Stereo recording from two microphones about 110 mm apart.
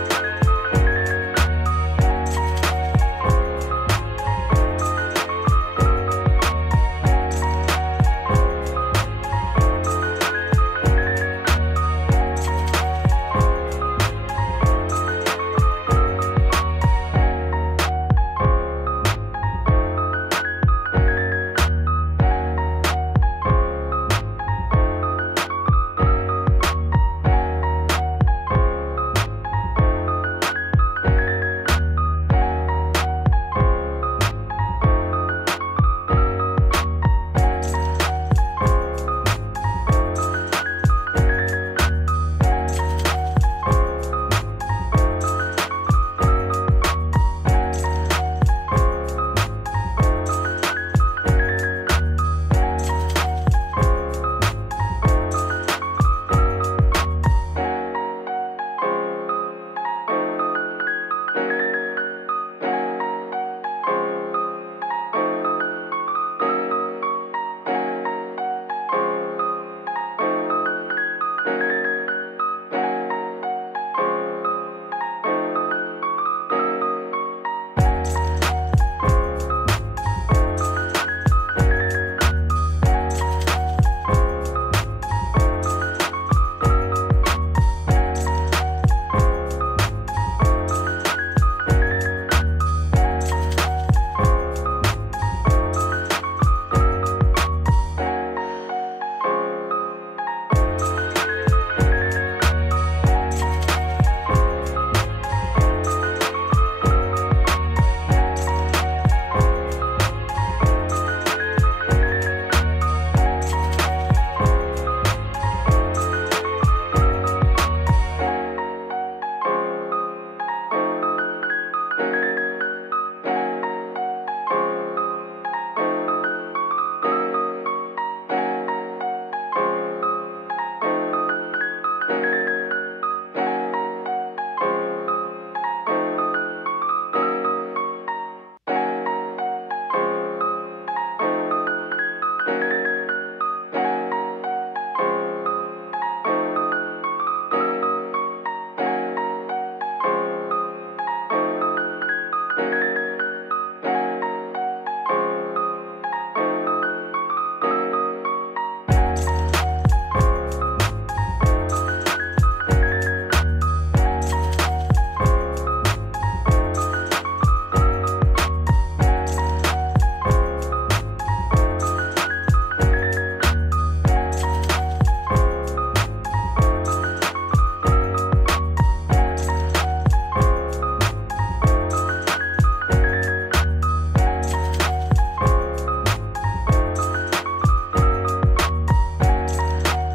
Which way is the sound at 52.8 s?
Centre (ahead or behind).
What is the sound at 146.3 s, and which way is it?
Music, 15° right (ahead or behind).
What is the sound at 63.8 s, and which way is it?
Music, 15° left (ahead or behind).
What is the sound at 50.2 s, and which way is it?
Music, centre (ahead or behind).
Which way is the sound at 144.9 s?
15° left (ahead or behind).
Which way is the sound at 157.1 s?
15° left (ahead or behind).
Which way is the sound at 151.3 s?
15° right (ahead or behind).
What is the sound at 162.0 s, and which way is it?
Music, centre (ahead or behind).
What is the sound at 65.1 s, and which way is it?
Music, 15° right (ahead or behind).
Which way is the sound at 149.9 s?
15° left (ahead or behind).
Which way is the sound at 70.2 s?
15° right (ahead or behind).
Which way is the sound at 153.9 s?
15° right (ahead or behind).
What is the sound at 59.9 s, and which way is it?
Music, 15° right (ahead or behind).